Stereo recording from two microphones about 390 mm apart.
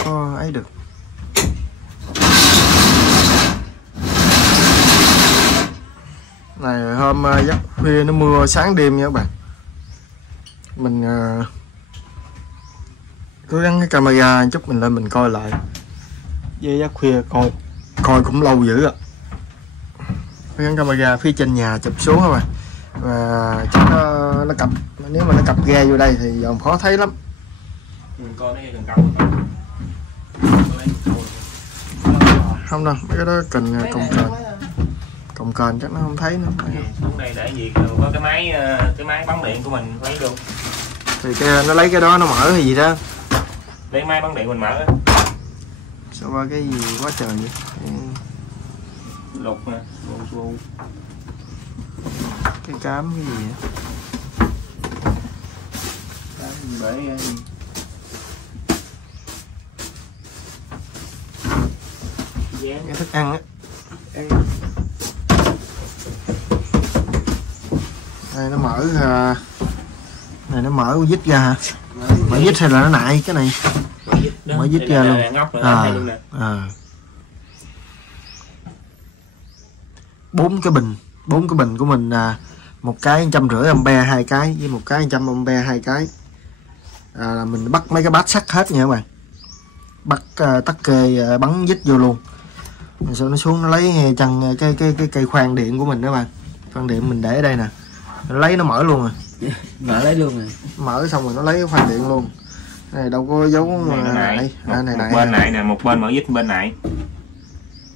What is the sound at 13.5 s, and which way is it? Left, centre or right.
Speech, centre.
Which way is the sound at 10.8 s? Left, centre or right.
Left.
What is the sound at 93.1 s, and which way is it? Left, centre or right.
Speech, centre.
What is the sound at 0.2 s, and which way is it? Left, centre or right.
Speech, centre.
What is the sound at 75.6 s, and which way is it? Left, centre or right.
Speech, centre.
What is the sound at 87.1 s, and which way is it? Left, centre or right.
Speech, centre.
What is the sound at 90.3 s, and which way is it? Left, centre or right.
Speech, centre.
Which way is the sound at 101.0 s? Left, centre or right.
Centre.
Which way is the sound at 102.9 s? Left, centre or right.
Centre.